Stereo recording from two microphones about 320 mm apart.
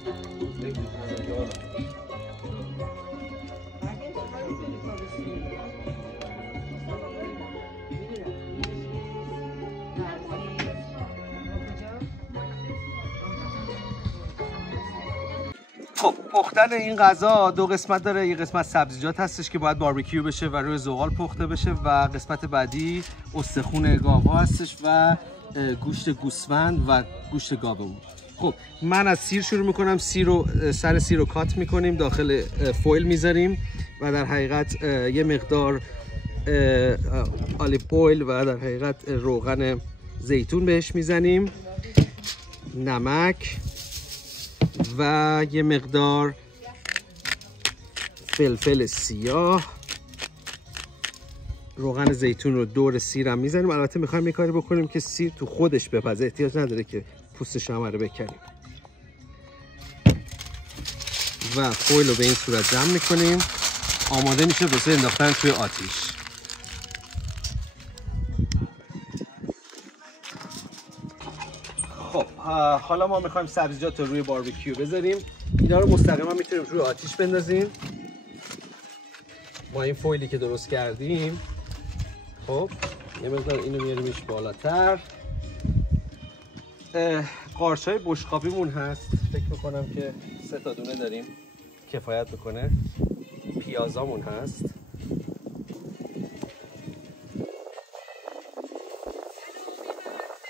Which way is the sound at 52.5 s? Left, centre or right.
Centre.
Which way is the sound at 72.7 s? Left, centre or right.
Centre.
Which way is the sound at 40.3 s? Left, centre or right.
Centre.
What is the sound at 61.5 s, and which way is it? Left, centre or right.
Speech, centre.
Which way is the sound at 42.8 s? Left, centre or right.
Centre.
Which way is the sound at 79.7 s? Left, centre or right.
Centre.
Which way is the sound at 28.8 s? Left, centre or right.
Centre.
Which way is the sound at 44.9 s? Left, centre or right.
Centre.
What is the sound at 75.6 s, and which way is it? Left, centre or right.
Speech, centre.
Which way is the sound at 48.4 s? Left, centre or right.
Centre.